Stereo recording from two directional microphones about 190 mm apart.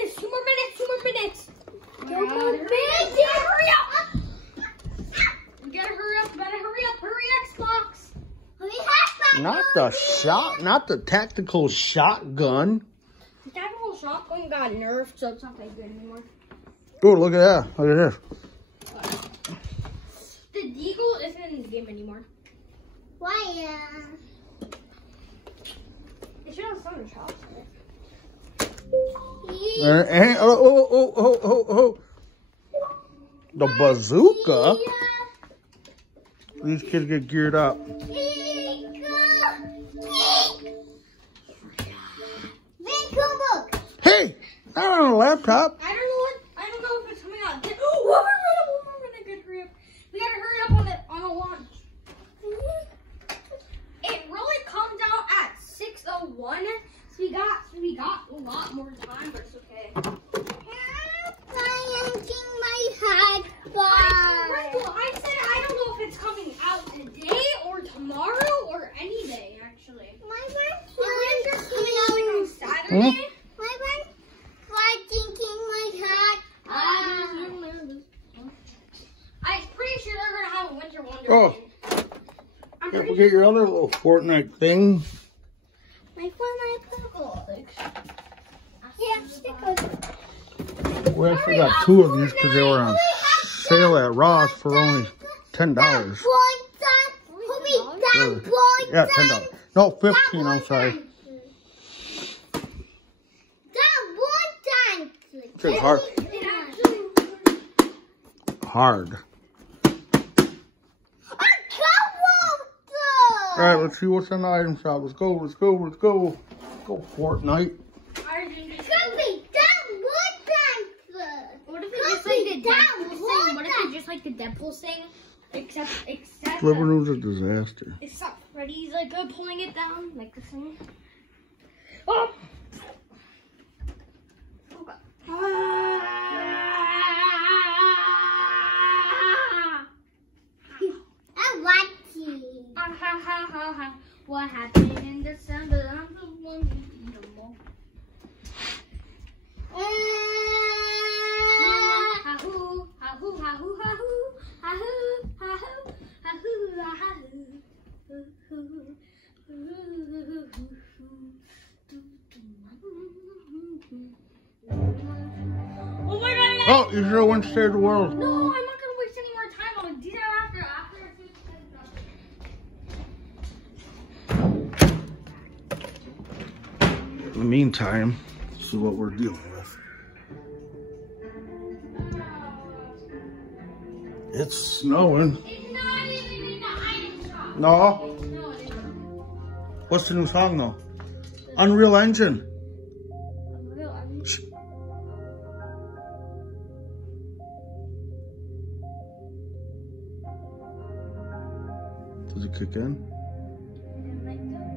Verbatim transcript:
Two more minutes, two more minutes. Two more minutes. Hurry up. We gotta hurry up, better hurry up. Hurry, Xbox. Hurry, Xbox. Not the shot, not the tactical shotgun. The tactical shotgun got nerfed, so it's not that good anymore. Oh, look at that. Look at this. The Deagle isn't in the game anymore. Why? Uh... It should have thunder shots in it. Uh, and, oh, oh, oh, oh, oh, oh. The bazooka? These kids get geared up. Hey, not on a laptop. I don't know what, I don't know if it's coming out. Oh, one more minute, one more minute, good hurry up. We gotta hurry up on it, on a launch. It really comes out at six oh one. So we got, so we got a lot more time, but it's okay. I'm planting my head. I said I don't know if it's coming out today or tomorrow or any day, actually. My friend's it's coming out like on Saturday. Hmm? My friend's planting my head. Uh, I'm pretty sure they're gonna have a Winter Wonderland. Oh. I'm Can't forget sure. your other little Fortnite thing. My Fortnite Pokemon. Yeah, stickers. We actually got two of these because they were on sale at Ross for only ten dollars. Yeah, ten dollars. No, fifteen. I'm sorry. It's hard. Hard. All right, let's see what's in the item shop. Let's go, let's go, let's go. Go Fortnite. What if it's just like the Deadpool thing? What if it's just like the Deadpool thing? Except, except. Flipper was a disaster. Except Freddy's like uh, pulling it down, like this thing. Oh! Oh God. I want you. Ha ha ha ha. What happened in December? I'm the one who eat them all. Ha hoo, ha hoo, ha hoo, ha hoo, ha hoo, ha hoo, ha hoo, ha hoo. Oh my God! Oh, you sure went to save the world. No, I'm not gonna waste any more time. I'll do that after. After. In the meantime, see what we're dealing with. It's snowing. It's not even in the item shop. No? It's not. What's the new song though? Unreal Engine. Unreal Engine. Does it kick in?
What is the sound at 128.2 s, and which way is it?
A woman's voice, 25° right (ahead or behind).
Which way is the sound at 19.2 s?
15° left (ahead or behind).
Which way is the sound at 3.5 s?
55° left (ahead or behind).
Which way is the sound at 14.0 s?
30° right (ahead or behind).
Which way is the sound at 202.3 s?
25° left (ahead or behind).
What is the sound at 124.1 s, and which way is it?
A woman's voice, 15° right (ahead or behind).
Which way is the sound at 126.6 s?
20° left (ahead or behind).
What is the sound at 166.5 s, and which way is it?
Speech, 5° left (ahead or behind).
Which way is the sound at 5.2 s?
55° left (ahead or behind).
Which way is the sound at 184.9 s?
30° left (ahead or behind).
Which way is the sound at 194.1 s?
15° left (ahead or behind).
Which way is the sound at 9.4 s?
10° left (ahead or behind).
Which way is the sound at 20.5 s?
55° left (ahead or behind).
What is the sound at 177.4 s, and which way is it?
Speech, centre (ahead or behind).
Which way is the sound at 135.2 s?
50° right (ahead or behind).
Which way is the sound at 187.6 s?
15° left (ahead or behind).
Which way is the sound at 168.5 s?
55° left (ahead or behind).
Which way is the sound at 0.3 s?
30° left (ahead or behind).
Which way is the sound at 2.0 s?
35° left (ahead or behind).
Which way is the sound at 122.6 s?
30° left (ahead or behind).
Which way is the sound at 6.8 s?
55° left (ahead or behind).